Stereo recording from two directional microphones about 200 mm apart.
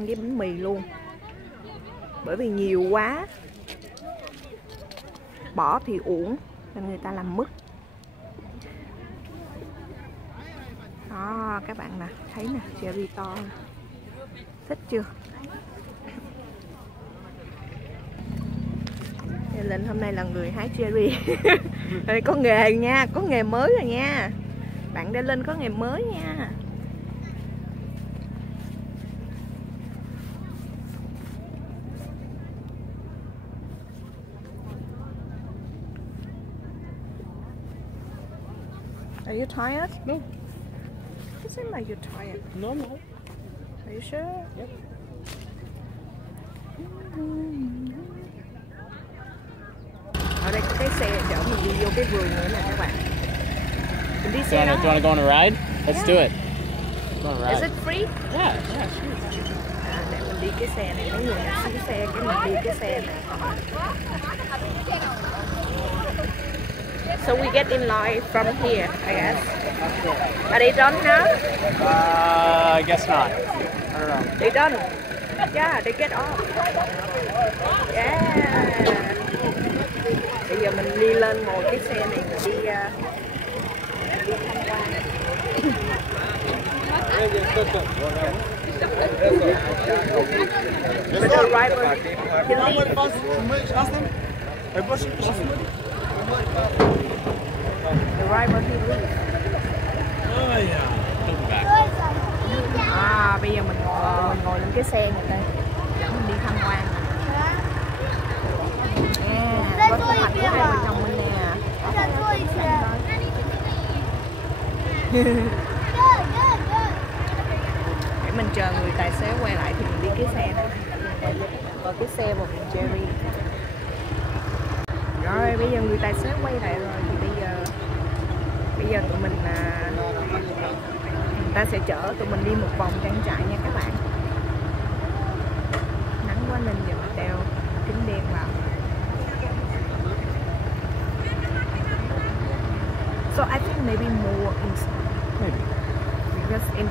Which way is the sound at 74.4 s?
Centre (ahead or behind).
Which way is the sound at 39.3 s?
20° left (ahead or behind).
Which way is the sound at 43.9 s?
10° left (ahead or behind).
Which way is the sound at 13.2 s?
10° right (ahead or behind).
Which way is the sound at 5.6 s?
5° right (ahead or behind).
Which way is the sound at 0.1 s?
5° right (ahead or behind).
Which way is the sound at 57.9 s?
5° left (ahead or behind).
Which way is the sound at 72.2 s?
Centre (ahead or behind).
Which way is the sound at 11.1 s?
5° right (ahead or behind).